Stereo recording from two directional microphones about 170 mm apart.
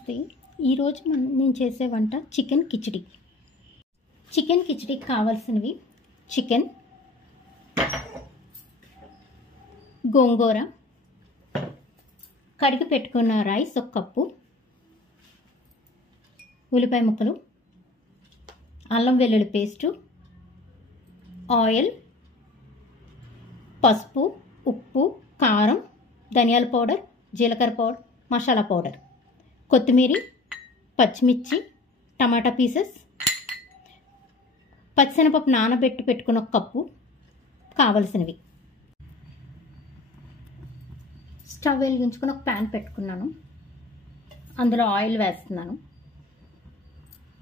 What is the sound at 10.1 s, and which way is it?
Speech, 45° left (ahead or behind).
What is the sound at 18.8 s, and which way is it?
A woman's voice, 35° left (ahead or behind).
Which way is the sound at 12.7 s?
40° left (ahead or behind).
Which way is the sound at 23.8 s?
40° left (ahead or behind).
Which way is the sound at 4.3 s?
35° left (ahead or behind).